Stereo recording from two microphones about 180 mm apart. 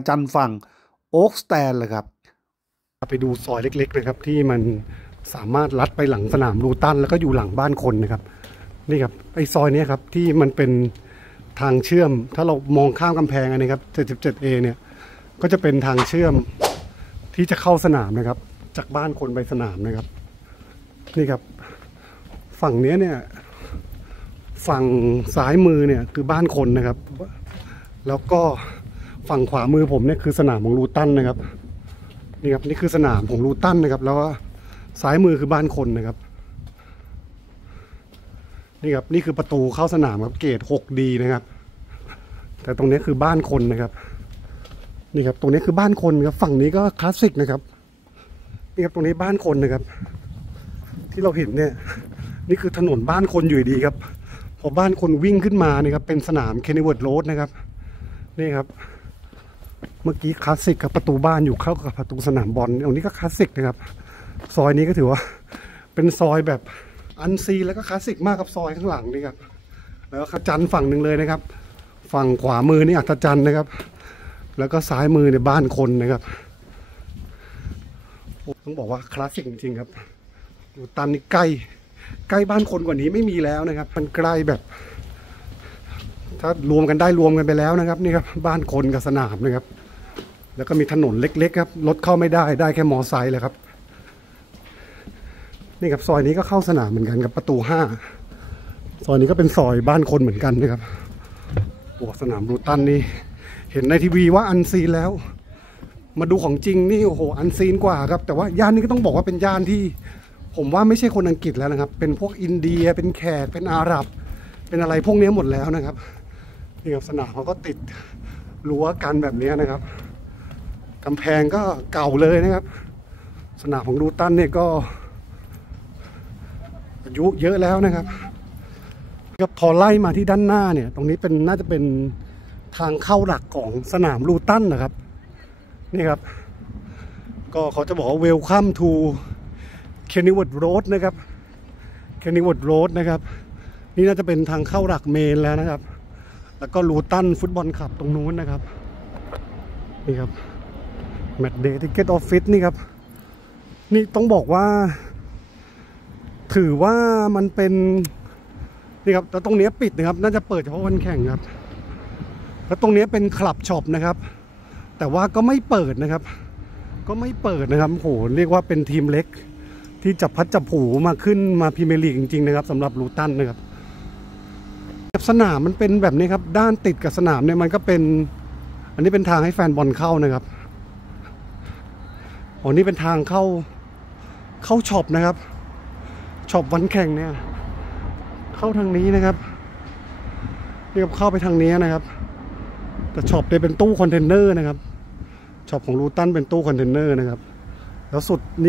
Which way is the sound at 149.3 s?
10° right (ahead or behind).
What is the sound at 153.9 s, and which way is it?
Speech, 25° right (ahead or behind).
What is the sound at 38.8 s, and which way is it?
Speech, 5° right (ahead or behind).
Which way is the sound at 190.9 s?
5° right (ahead or behind).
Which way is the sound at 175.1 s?
Centre (ahead or behind).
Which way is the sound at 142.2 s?
10° right (ahead or behind).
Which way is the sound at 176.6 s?
Centre (ahead or behind).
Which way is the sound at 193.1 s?
5° right (ahead or behind).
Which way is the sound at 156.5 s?
15° right (ahead or behind).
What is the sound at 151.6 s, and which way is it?
Speech, 15° right (ahead or behind).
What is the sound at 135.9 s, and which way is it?
Speech, 10° right (ahead or behind).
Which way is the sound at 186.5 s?
Centre (ahead or behind).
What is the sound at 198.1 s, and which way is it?
Speech, 20° right (ahead or behind).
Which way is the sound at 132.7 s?
25° right (ahead or behind).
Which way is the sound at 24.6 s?
10° right (ahead or behind).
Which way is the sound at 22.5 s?
15° right (ahead or behind).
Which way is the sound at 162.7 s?
10° right (ahead or behind).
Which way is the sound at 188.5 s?
5° right (ahead or behind).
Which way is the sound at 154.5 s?
15° right (ahead or behind).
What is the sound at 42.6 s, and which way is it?
Speech, 10° right (ahead or behind).